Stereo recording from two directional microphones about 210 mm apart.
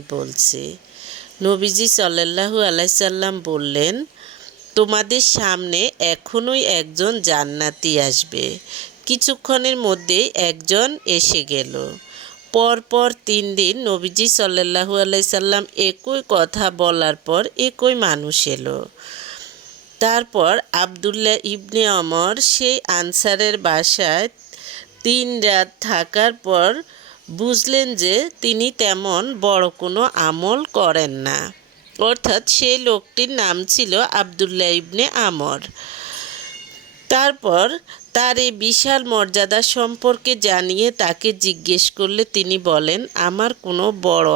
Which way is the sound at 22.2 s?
25° right (ahead or behind).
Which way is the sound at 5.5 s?
20° right (ahead or behind).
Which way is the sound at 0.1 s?
25° right (ahead or behind).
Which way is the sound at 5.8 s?
30° right (ahead or behind).